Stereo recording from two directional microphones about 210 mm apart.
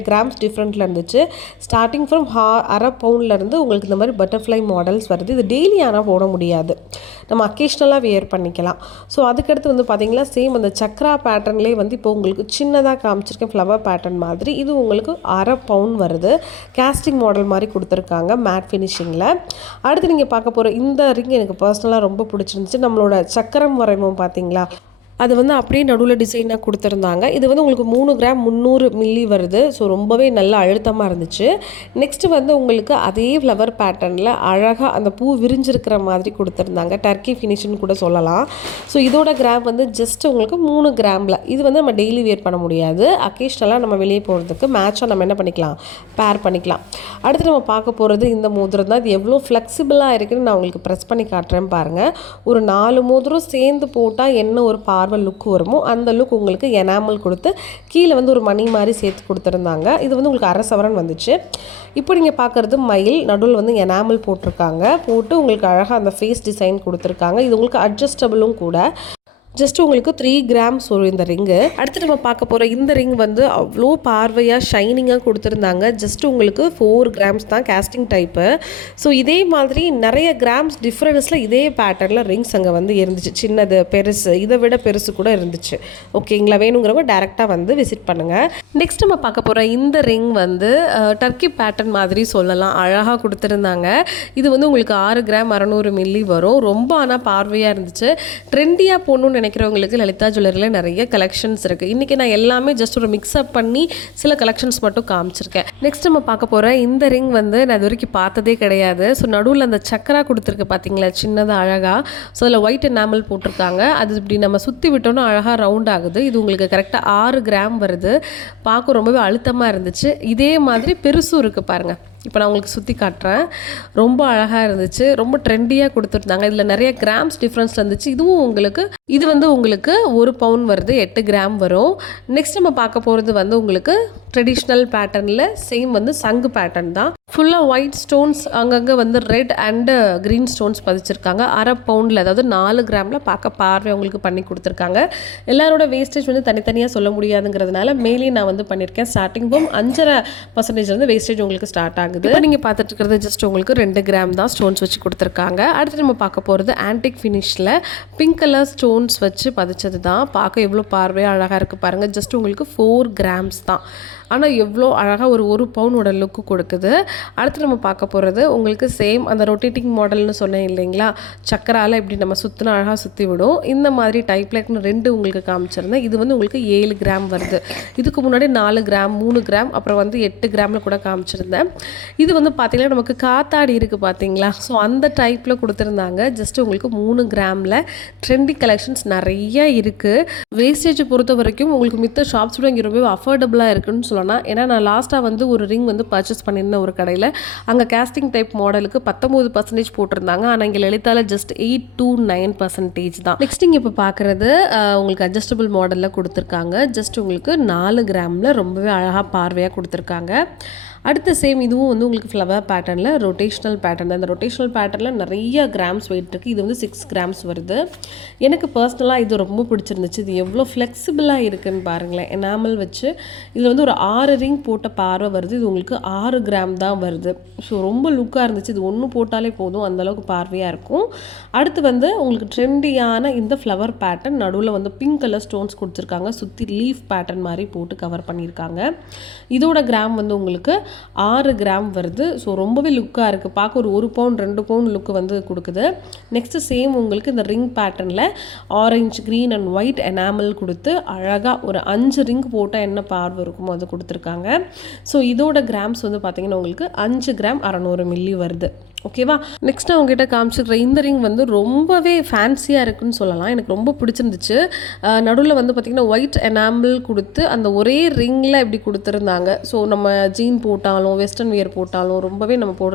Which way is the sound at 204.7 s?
35° left (ahead or behind).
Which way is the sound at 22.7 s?
30° left (ahead or behind).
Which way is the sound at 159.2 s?
40° left (ahead or behind).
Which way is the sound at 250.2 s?
30° left (ahead or behind).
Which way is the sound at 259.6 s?
40° left (ahead or behind).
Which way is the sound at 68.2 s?
30° left (ahead or behind).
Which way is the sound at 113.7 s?
40° left (ahead or behind).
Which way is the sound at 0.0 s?
35° left (ahead or behind).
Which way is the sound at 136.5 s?
35° left (ahead or behind).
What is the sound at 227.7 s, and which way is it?
A woman's voice, 25° left (ahead or behind).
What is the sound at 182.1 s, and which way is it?
Speech, 40° left (ahead or behind).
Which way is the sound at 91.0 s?
40° left (ahead or behind).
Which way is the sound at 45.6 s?
35° left (ahead or behind).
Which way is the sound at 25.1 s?
45° left (ahead or behind).